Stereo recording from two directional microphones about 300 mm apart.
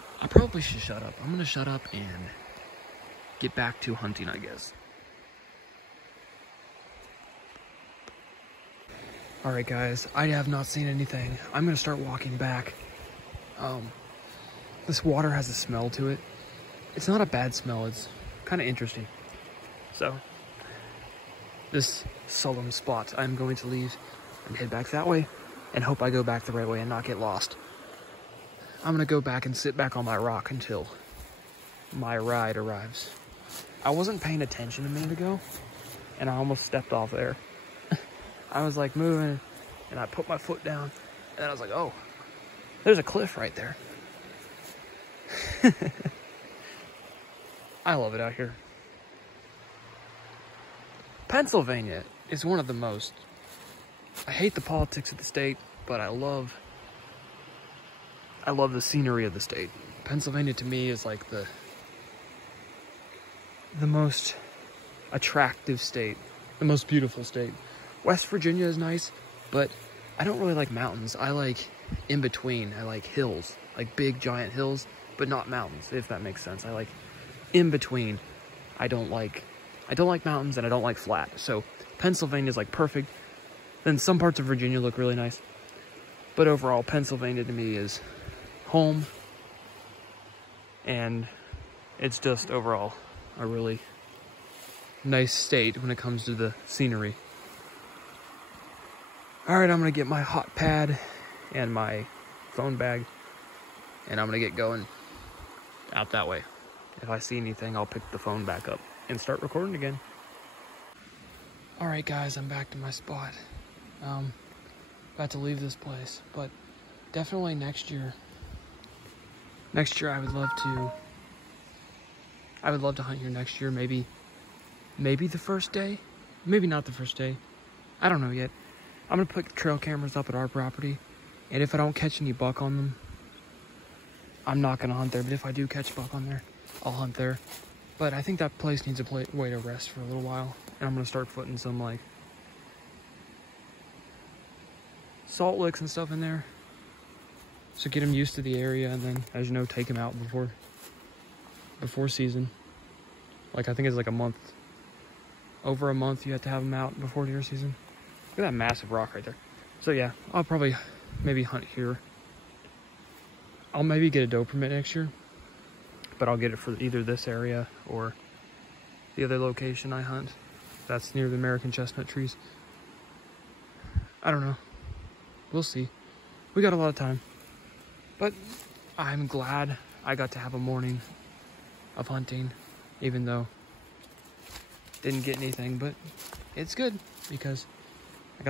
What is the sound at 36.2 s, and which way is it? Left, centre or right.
Speech, centre.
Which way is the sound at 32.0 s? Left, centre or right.
Centre.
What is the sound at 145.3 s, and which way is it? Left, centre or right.
Speech, centre.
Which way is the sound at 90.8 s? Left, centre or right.
Centre.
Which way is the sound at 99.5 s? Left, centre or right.
Centre.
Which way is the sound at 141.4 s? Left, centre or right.
Centre.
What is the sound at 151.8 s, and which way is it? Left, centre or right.
Speech, centre.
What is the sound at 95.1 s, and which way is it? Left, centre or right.
Speech, centre.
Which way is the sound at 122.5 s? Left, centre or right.
Centre.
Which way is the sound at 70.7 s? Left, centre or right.
Centre.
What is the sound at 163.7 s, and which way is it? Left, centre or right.
Speech, centre.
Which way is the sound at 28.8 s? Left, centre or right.
Centre.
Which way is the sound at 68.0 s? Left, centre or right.
Centre.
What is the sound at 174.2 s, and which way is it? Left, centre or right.
Speech, centre.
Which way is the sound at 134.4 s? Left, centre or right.
Centre.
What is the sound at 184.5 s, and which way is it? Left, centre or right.
Speech, centre.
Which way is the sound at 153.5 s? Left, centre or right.
Centre.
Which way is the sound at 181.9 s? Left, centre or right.
Centre.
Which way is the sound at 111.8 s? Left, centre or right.
Centre.